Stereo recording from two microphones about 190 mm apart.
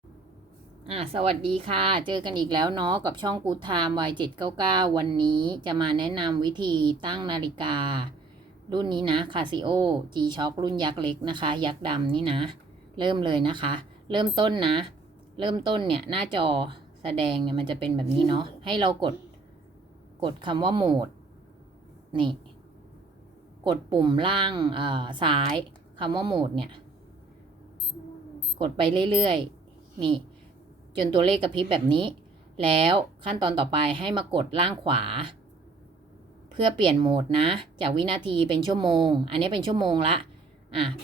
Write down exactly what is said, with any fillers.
อ่าสวัสดีค่ะเจอกันอีกแล้วเนาะกับช่อง Good Time วาย เจ็ดเก้าเก้า วันนี้จะมาแนะนำวิธีตั้งนาฬิการุ่นนี้นะ Casio G-Shock รุ่นยักษ์เล็กนะคะยักษ์ดำนี่นะเริ่มเลยนะคะเริ่มต้นนะเริ่มต้นเนี่ยหน้าจอแสดงเนี่ยมันจะเป็นแบบนี้เนาะให้เรากดกดคำว่าโหมดนี่กดปุ่มล่างอ่าซ้ายคำว่าโหมดเนี่ยกดไปเรื่อยๆนี่จนตัวเลขกระพริบแบบนี้แล้วขั้นตอนต่อไปให้มากดล่างขวาเพื่อเปลี่ยนโหมดนะจากวินาทีเป็นชั่วโมงอันนี้เป็นชั่วโมงละอ่ะ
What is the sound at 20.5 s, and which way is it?
Speech, 25° right (ahead or behind).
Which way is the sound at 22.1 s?
25° right (ahead or behind).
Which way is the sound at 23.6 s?
25° right (ahead or behind).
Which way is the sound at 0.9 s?
30° right (ahead or behind).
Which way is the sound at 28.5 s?
25° right (ahead or behind).